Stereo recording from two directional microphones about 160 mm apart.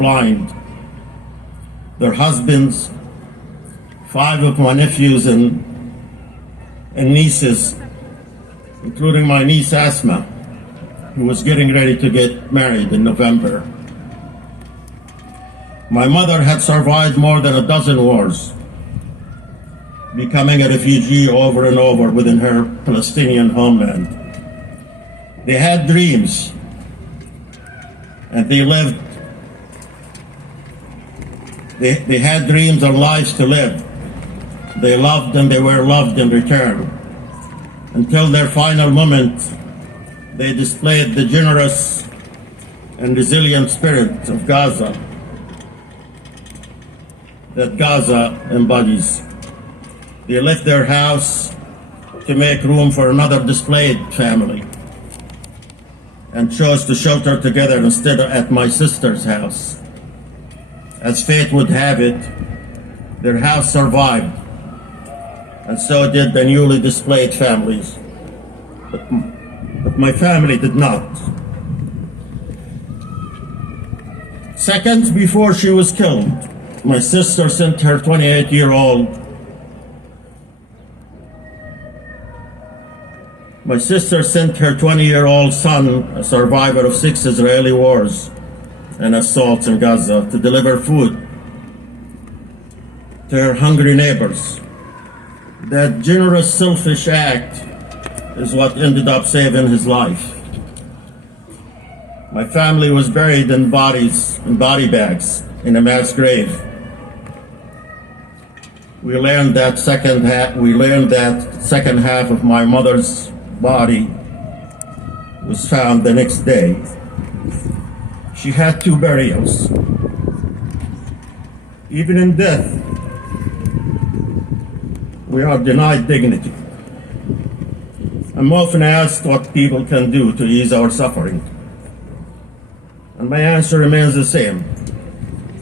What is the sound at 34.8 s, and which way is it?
A man's voice, 50° left (ahead or behind).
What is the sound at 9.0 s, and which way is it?
A man's voice, 45° left (ahead or behind).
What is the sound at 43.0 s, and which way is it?
A man's voice, 50° left (ahead or behind).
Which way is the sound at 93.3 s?
40° left (ahead or behind).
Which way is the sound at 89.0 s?
40° left (ahead or behind).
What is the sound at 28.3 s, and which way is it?
A man's voice, 50° left (ahead or behind).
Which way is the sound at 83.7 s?
40° left (ahead or behind).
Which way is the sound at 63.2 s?
50° left (ahead or behind).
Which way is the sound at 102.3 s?
45° left (ahead or behind).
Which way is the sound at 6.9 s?
45° left (ahead or behind).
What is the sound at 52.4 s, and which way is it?
A man's voice, 55° left (ahead or behind).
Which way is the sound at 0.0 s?
55° left (ahead or behind).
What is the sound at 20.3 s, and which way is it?
A man's voice, 40° left (ahead or behind).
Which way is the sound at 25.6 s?
50° left (ahead or behind).